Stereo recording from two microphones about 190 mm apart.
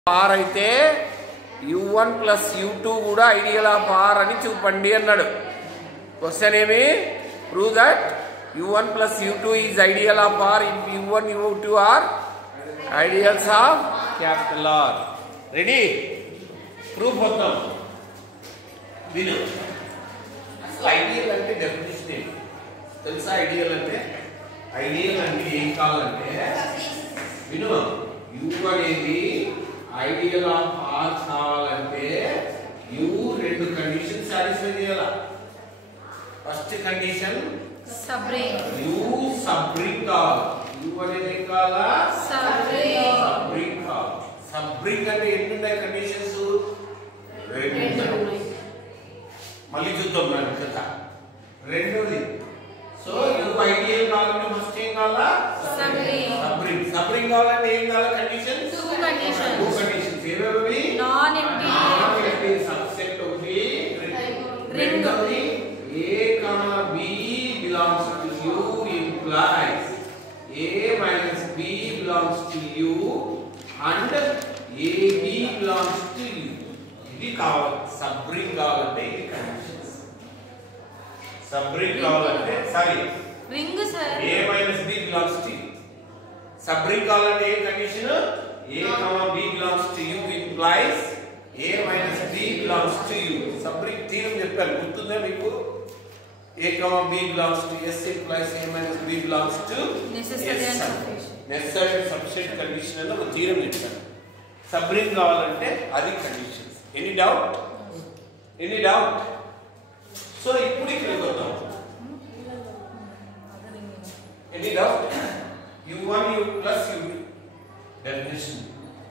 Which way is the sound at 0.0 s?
5° left (ahead or behind).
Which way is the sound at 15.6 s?
35° left (ahead or behind).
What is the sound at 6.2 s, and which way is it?
A man's voice, 10° left (ahead or behind).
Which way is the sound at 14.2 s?
25° left (ahead or behind).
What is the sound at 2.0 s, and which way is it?
A man's voice, 10° left (ahead or behind).